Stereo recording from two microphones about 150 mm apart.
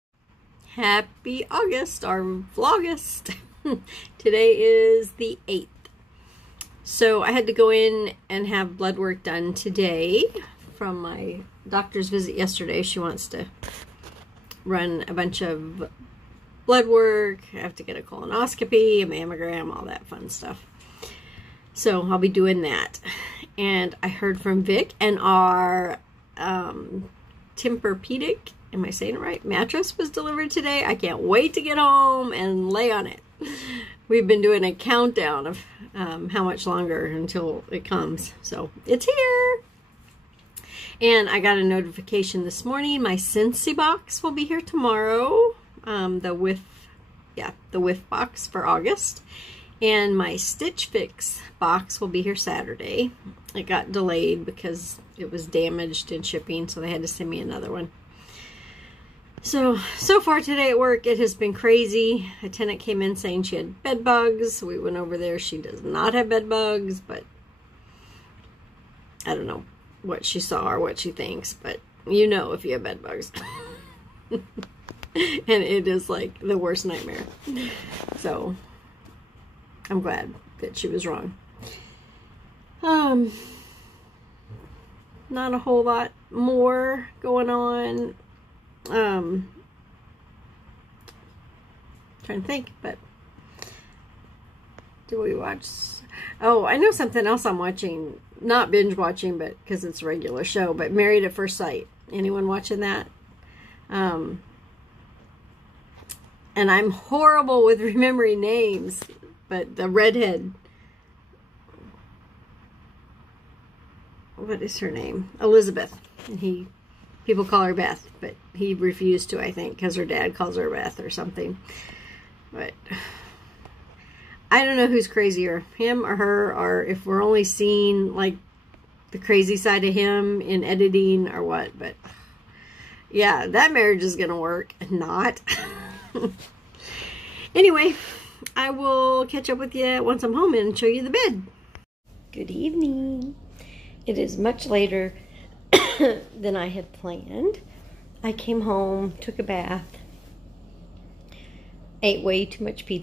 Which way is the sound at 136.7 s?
5° right (ahead or behind).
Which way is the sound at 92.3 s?
10° right (ahead or behind).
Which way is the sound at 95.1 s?
10° right (ahead or behind).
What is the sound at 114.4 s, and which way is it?
Speech, centre (ahead or behind).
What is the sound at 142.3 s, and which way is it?
Speech, centre (ahead or behind).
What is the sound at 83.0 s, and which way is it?
A woman's voice, 25° right (ahead or behind).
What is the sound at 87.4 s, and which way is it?
A woman's voice, 10° right (ahead or behind).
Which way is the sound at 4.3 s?
10° left (ahead or behind).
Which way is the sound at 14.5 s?
5° right (ahead or behind).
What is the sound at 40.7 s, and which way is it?
Speech, 5° right (ahead or behind).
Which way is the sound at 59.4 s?
5° right (ahead or behind).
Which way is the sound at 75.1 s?
5° right (ahead or behind).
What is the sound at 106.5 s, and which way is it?
A woman's voice, 10° right (ahead or behind).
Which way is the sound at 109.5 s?
5° right (ahead or behind).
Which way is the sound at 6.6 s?
10° right (ahead or behind).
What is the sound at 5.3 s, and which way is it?
Speech, 5° right (ahead or behind).